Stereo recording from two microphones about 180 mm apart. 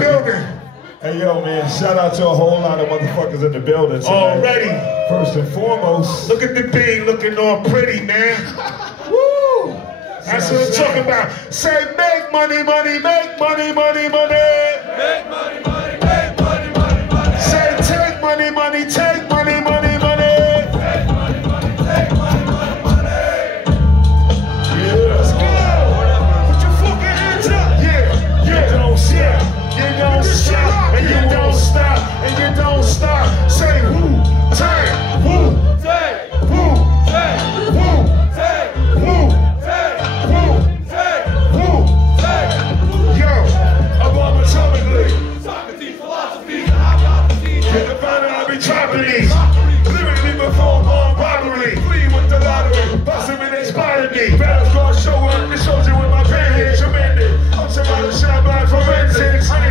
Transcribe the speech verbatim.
Building. Hey, yo, man, shout out to a whole lot of motherfuckers in the building tonight. Already. First and foremost. Look at the bean looking all pretty, man. Woo! That's what I'm talking about. Say, make money, money, make money, money, money. Make money, money, make money, money, money. Say, take money, money, take money, money, money. Take money, money, take money, money, money. Yeah. Let's go. Put your fucking hands up. Yeah, yeah. You don't stop. You don't stop. And you don't stop. And you don't stop. Say, woo, take, woo, take, woo, take, woo, take, woo. Lyrically perform on robbery. Clean with the lottery. Bustin' and inspired me. Battles gonna show up. It shows you with my pen here. Tremendous. I'm somebody shine by forensics.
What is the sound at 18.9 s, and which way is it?
Music, 20° left (ahead or behind).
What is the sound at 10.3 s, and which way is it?
A man's voice, 30° left (ahead or behind).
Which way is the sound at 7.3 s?
30° left (ahead or behind).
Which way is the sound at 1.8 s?
25° left (ahead or behind).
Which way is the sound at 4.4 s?
25° left (ahead or behind).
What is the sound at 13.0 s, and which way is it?
Music, 50° left (ahead or behind).